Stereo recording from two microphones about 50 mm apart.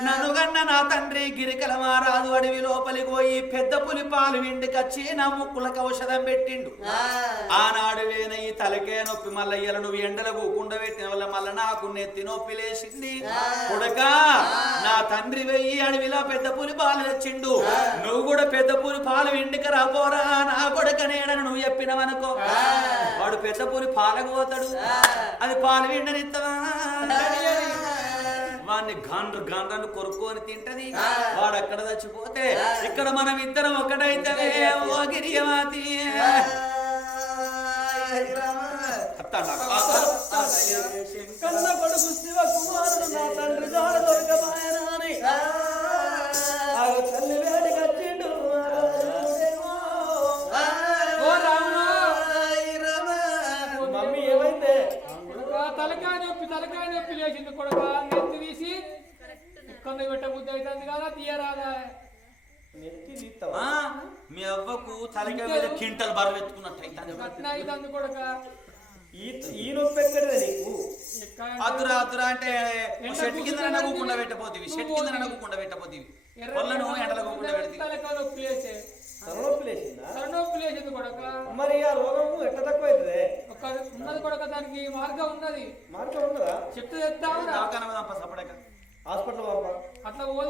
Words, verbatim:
ననుగన్న నా తండ్రి గిరికల మహారాజు అడవి లోపలికి పోయి పెద్ద పులి పాలు విండికచ్చి నా ముక్కులకు ఔషధం పెట్టిండు. ఆనాడు వేన ఈ తలకే నొప్పి మల్లయ్యల నువ్వు ఎండలకు కుండబెట్టిన వల్ల మళ్ళీ నాకు నెత్తి నొప్పి లేచింది. కొడకా నా తండ్రి వెయ్యి అడవిలో పెద్ద పులి పాలు తెచ్చిండు, నువ్వు కూడా పెద్ద పులి పాలు విండిక రాపోరా నా కొడుక నేడని నువ్వు చెప్పినవనుకో వాడు పెద్ద పులి పాలకు పోతాడు, అది పాలు విండనిస్తావా వాడిని గాండ్రు గాండ్రను కొరుక్కొని తింటది. వాడు అక్కడ చచ్చిపోతే ఇక్కడ మనం ఇద్దరం ఒకటైతే ఓ గిరియమాతి కన్న కొడుకు శివ కుమారుడు నా తండ్రి దాడ దొరకబాయనాని తల్లి వేడికి వచ్చిండు. మమ్మీ ఏమైతే తలకాయ నొప్పి తలకాయ నొప్పి లేచింది కొడుకు నెత్తి తీసి ఇక్కడ పెట్ట బుద్ధి అవుతుంది కదా తీయరాదా నెత్తి తీస్తావా మీ అవ్వకు తలకాయ మీద కింటల్ బరువు ఎత్తుకున్నట్టు అవుతుంది కొడుక ఈ నొప్పి ఎక్కడదా నీకు అదురా అదురా అంటే చెట్టు కింద నవ్వకుండా పెట్టపోతీవి చెట్టు కింద నవ్వకుండా పెట్టపోతీవి పొల్లను ఎండలకుండా పెడితే తలకాయ నొప్పి లేచే తలనొప్పి లేచిందా తలనొప్పి లేచింది కొడక మరి ఆ రోగము ఎట్ట తక్కువ అవుతుంది ఒక ఉన్నది కొడక దానికి మార్గం ఉన్నది మార్గం ఉన్నదా చెప్తే చెప్తావు హాస్పిటల్ అట్లా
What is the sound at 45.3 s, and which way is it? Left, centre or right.
Carnatic music, centre.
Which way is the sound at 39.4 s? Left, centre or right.
Left.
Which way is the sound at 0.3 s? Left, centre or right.
Centre.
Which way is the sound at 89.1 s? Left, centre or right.
Centre.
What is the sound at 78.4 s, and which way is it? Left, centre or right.
Speech, left.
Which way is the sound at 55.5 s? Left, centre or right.
Centre.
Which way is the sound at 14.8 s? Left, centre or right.
Left.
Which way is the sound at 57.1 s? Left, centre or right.
Centre.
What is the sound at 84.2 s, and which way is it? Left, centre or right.
A man's voice, centre.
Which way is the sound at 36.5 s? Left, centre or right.
Centre.